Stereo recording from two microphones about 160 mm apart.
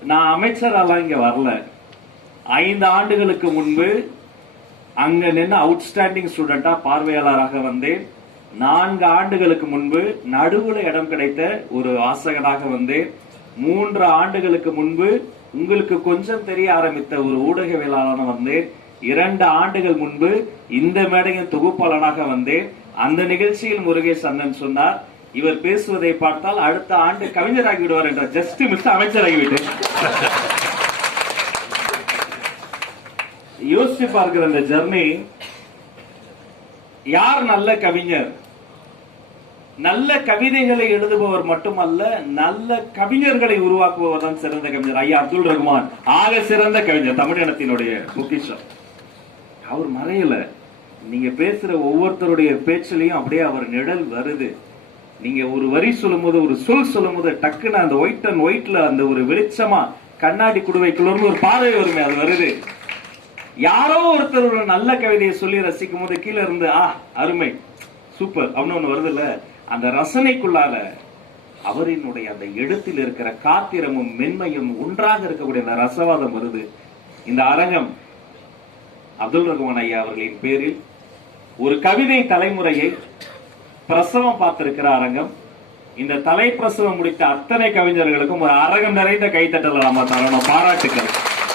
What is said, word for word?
நான் அமைச்சரெல்லாம் இங்க வரல. ஐந்து ஆண்டுகளுக்கு முன்பு அங்க நின்று அவுட்ஸ்டாண்டிங் ஸ்டூடெண்டா பார்வையாளராக வந்தேன். நான்கு ஆண்டுகளுக்கு முன்பு நடுவுல இடம் கிடைத்த ஒரு வாசகனாக வந்தேன். மூன்று ஆண்டுகளுக்கு முன்பு உங்களுக்கு கொஞ்சம் தெரிய ஆரம்பித்த ஒரு ஊடகவியலாளராக வந்தேன். இரண்டு ஆண்டுகள் முன்பு இந்த மேடையின் தொகுப்பாளனாக வந்தேன். அந்த நிகழ்ச்சியில் முருகேஷ் அண்ணன் சொன்னார், இவர் பேசுவதை பார்த்தால் அடுத்த ஆண்டு கவிஞராகி விடுவார் என்ற. Just miss அமைச்சராகிவிட்டேன். யோசிச்சு பார்க்கிற இந்த ஜர்னி, யார் நல்ல கவிஞர்? நல்ல கவிதைகளை எழுதுபவர் மட்டுமல்ல, நல்ல கவிஞர்களை உருவாக்குபவர் தான் சிறந்த கவிஞர். ஐயா அப்துல் ரஹ்மான் ஆக சிறந்த கவிஞர், தமிழ் இனத்தினுடைய பொக்கிஷம். அவர் மறையல. நீங்க பேசுற ஒவ்வொருத்தருடைய பேச்சிலையும் அப்படியே அவர் நிழல் வருது. நீங்க ஒரு வரி சொல்லும் போது, ஒரு சொல் சொல்லும் போது டக்குன்னு அந்த ஒயிட் அண்ட் ஒயிட்ல அந்த ஒரு வெளிச்சமா கண்ணாடி குடுவைக்குள்ள ஒரு பார்வை வருமே, அது வருது. யாரோ ஒருத்தர் ஒரு நல்ல கவிதையை சொல்லி ரசிக்கும் போது கீழே இருந்து ஆ அருமை சூப்பர் அப்படின்னு ஒண்ணு வருது இல்ல, அந்த ரசனைக்குள்ளால அவரினுடைய அந்த எழுத்தில் இருக்கிற காத்திரமும் மென்மையும் ஒன்றாக இருக்கக்கூடிய அந்த ரசவாதம் வருது. இந்த அரங்கம் அப்துல் ரஹ்மான் ஐயா அவர்களின் பேரில் ஒரு கவிதை தலைமுறையை பிரசவம் பார்த்திருக்கிற அரங்கம். இந்த தலை பிரசவம் முடித்த அத்தனை கவிஞர்களுக்கும் ஒரு அரங்கம் நிறைந்த கைத்தட்டல நம்ம தரணும், பாராட்டுக்கள்.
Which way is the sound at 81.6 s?
65° right (ahead or behind).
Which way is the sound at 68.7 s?
75° right (ahead or behind).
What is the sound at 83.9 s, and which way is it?
A man's voice, 65° right (ahead or behind).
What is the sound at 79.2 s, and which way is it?
A man's voice, 70° right (ahead or behind).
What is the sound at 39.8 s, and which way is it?
A man's voice, 60° right (ahead or behind).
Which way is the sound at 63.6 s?
70° right (ahead or behind).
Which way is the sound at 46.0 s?
65° right (ahead or behind).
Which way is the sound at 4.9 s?
65° right (ahead or behind).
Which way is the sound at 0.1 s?
65° right (ahead or behind).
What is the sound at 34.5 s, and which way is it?
A man's voice, 60° right (ahead or behind).